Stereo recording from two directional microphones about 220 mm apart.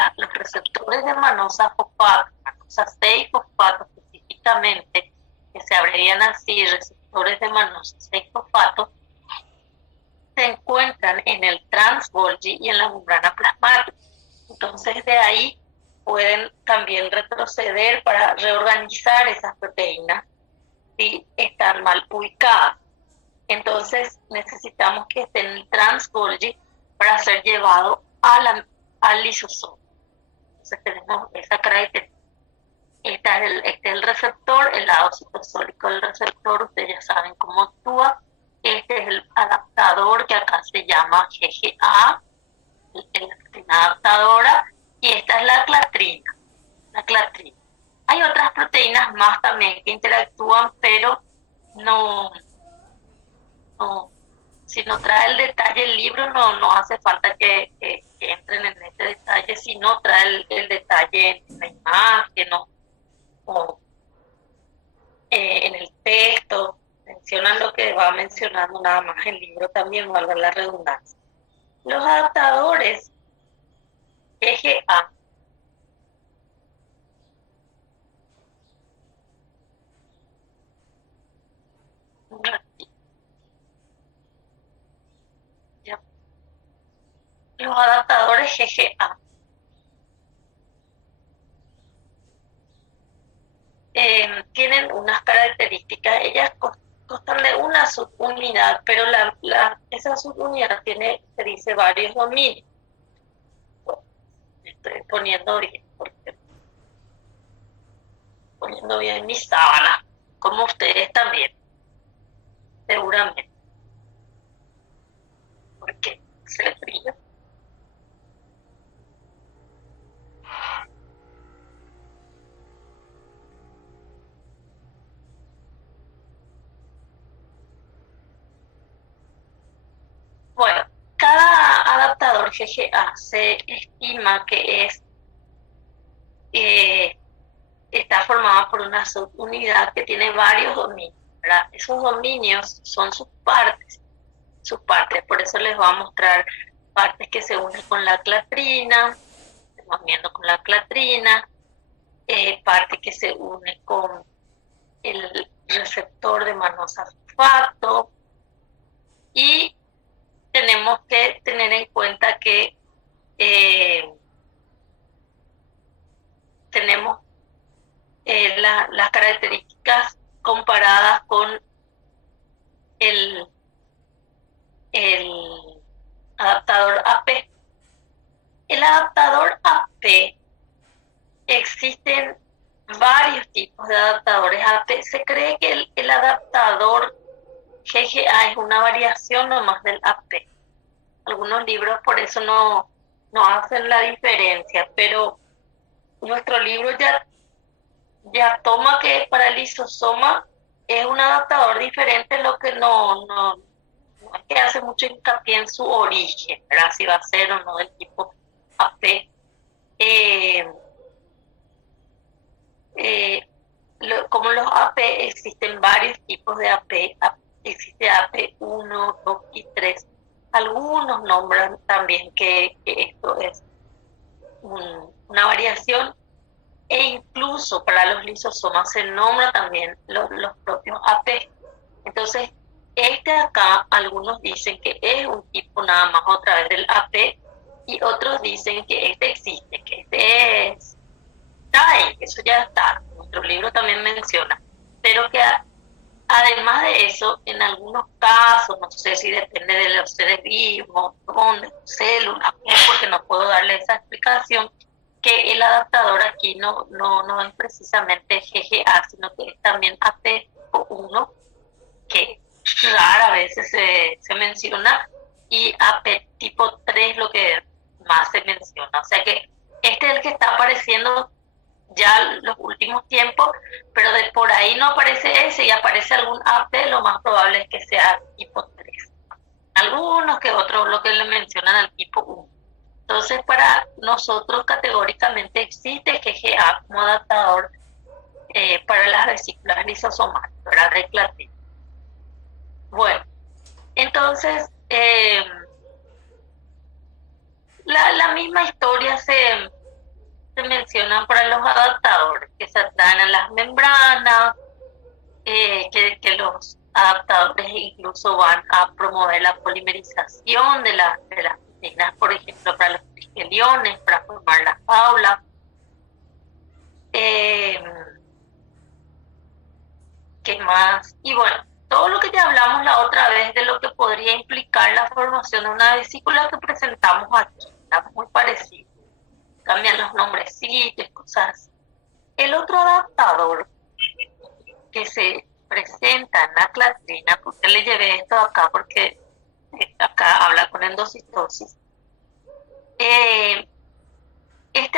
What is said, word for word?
los receptores de manosa fosfato, manosa seis fosfato específicamente, que se abrevian así, receptores de manosa seis fosfato, se encuentran en el trans-Golgi y en la membrana plasmática. Entonces de ahí pueden también retroceder para reorganizar esas proteínas si están mal ubicadas. Entonces necesitamos que esté en el trans-Golgi para ser llevado a la, al lisosoma. Entonces tenemos esa característica. Este es, el, este es el receptor, el lado citosólico del receptor, ustedes ya saben cómo actúa. Este es el adaptador que acá se llama G G A, la proteína adaptadora, y esta es la clatrina, la clatrina. Hay otras proteínas más también que interactúan, pero no, no si no trae el detalle el libro, no, no hace falta que, que, que entren en este detalle, si no trae el, el detalle en la imagen no, o eh, en el texto, mencionan lo que va mencionando nada más el libro también, valga la redundancia. Los adaptadores G G A ya. Los adaptadores G G A eh, tienen unas características, ellas constan de una subunidad, pero la, la, esa subunidad tiene, se dice, varios dominios. Estoy poniendo bien, porque poniendo bien mi sábana, como ustedes también, seguramente, porque se frío. Bueno, cada adaptador G G A se estima que es eh, está formado por una subunidad que tiene varios dominios, ¿verdad? Esos dominios son sus partes, sus partes, por eso les voy a mostrar partes que se unen con la clatrina, estamos viendo con la clatrina, eh, parte que se une con el receptor de manosa fosfato, y tenemos que tener en cuenta que eh, tenemos eh, la, las características comparadas con el, el adaptador A P. El adaptador A P, existen varios tipos de adaptadores A P. Se cree que el, el adaptador G G A es una variación nomás del A P. Algunos libros por eso no, no hacen la diferencia, pero nuestro libro ya, ya toma que para el lisosoma es un adaptador diferente, lo que no, no, no es que hace mucho hincapié en su origen, ¿verdad? Si va a ser o no del tipo A P. Eh, eh, lo, como los A P, existen varios tipos de A P. A, existe A P uno, dos y tres. Algunos nombran también que, que esto es un, una variación, e incluso para los lisosomas se nombra también los, los propios A P. Entonces, este acá, algunos dicen que es un tipo nada más otra vez del A P, y otros dicen que este existe, que este es, está ahí, eso ya está, nuestro libro también menciona, pero que a, además de eso, en algunos casos, no sé si depende de los seres vivos, dónde, células, porque no puedo darle esa explicación, que el adaptador aquí no, no, no es precisamente G G A, sino que es también A P uno, que rara veces se, se menciona, y A P tipo tres lo que más se menciona. O sea que este es el que está apareciendo ya en los últimos tiempos, pero de por ahí no aparece ese y aparece algún A P, lo más probable es que sea tipo tres. Algunos que otros lo que le mencionan al tipo uno. Entonces, para nosotros categóricamente existe G G A como adaptador eh, para las vesículas lisosomales, ¿verdad? De Clathrin. Bueno, entonces, eh, la, la misma historia se, se menciona para los adaptadores, que se atraen a las membranas, eh, que, que los adaptadores incluso van a promover la polimerización de, la, de las por ejemplo, para los trigeliones, para formar la jaula. Eh, ¿Qué más? Y bueno, todo lo que ya hablamos la otra vez de lo que podría implicar la formación de una vesícula que presentamos aquí. Está muy parecido. Cambian los nombrecitos, cosas así. El otro adaptador que se presenta en la clatrina, porque le llevé esto acá, porque acá habla con endocitosis. Eh, este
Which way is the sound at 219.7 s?
50° left (ahead or behind).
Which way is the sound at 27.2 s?
50° left (ahead or behind).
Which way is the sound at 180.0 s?
50° left (ahead or behind).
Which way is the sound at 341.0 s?
90° left.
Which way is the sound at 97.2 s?
50° left (ahead or behind).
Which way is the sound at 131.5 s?
90° left.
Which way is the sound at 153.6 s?
50° left (ahead or behind).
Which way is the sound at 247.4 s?
50° left (ahead or behind).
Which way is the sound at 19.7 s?
50° left (ahead or behind).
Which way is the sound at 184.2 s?
55° left (ahead or behind).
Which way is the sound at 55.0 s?
50° left (ahead or behind).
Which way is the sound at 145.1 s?
50° left (ahead or behind).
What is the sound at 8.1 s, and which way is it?
A woman's voice, 55° left (ahead or behind).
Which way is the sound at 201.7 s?
55° left (ahead or behind).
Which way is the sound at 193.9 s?
50° left (ahead or behind).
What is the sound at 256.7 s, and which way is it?
Speech, 90° left.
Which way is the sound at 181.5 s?
50° left (ahead or behind).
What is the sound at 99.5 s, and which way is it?
Speech, 65° left (ahead or behind).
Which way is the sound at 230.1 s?
60° left (ahead or behind).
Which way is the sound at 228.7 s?
70° left (ahead or behind).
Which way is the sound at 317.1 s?
50° left (ahead or behind).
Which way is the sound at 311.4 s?
55° left (ahead or behind).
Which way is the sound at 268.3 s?
50° left (ahead or behind).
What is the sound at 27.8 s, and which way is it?
A woman's voice, 75° left (ahead or behind).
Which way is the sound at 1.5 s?
50° left (ahead or behind).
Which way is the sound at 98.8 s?
50° left (ahead or behind).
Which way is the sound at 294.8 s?
50° left (ahead or behind).